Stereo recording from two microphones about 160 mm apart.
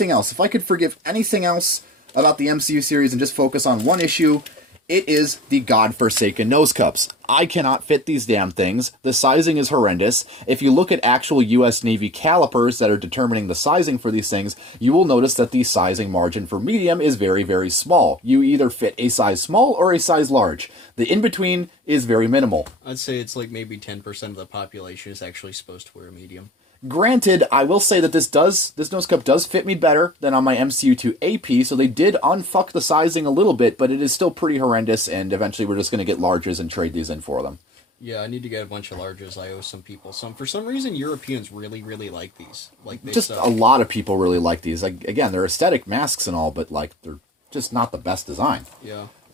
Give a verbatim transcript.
anything else, if I could forgive anything else about the M C U series and just focus on one issue, it is the godforsaken nose cups. I cannot fit these damn things. The sizing is horrendous. If you look at actual U S Navy calipers that are determining the sizing for these things, you will notice that the sizing margin for medium is very, very small. You either fit a size small or a size large. The in-between is very minimal. I'd say it's like maybe ten percent of the population is actually supposed to wear a medium. Granted, I will say that this does this nose cup does fit me better than on my M C U two A P, so they did unfuck the sizing a little bit, but it is still pretty horrendous, and eventually we're just going to get larges and trade these in for them. Yeah, I need to get a bunch of larges. I owe some people some. For some reason, Europeans really, really like these. Like they Just stuff. a lot of people really like these. Like again, they're aesthetic masks and all, but like they're just not the best design. Yeah.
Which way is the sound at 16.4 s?
40° right (ahead or behind).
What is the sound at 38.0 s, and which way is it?
Speech, 90° left.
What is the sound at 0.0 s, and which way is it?
Speech, 65° right (ahead or behind).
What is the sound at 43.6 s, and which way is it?
Speech, 40° right (ahead or behind).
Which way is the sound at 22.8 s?
90° left.